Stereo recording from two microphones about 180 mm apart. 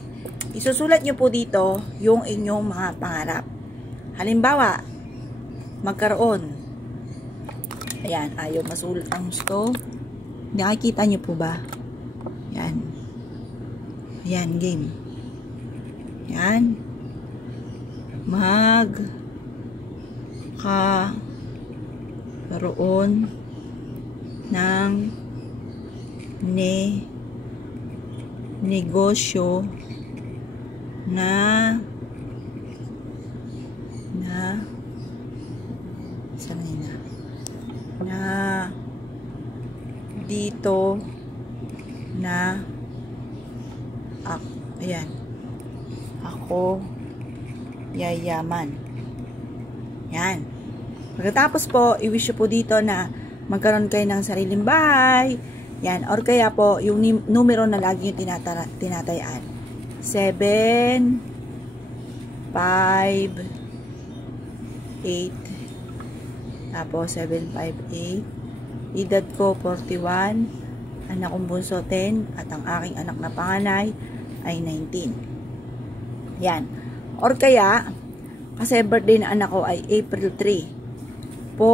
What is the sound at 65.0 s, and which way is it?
A woman's voice, 10° left (ahead or behind).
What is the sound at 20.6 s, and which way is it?
Speech, 45° left (ahead or behind).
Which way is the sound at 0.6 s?
10° left (ahead or behind).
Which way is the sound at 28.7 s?
40° left (ahead or behind).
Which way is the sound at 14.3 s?
40° left (ahead or behind).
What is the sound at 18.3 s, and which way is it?
Speech, 35° left (ahead or behind).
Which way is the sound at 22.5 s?
45° left (ahead or behind).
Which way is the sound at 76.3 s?
10° left (ahead or behind).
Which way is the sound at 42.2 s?
10° left (ahead or behind).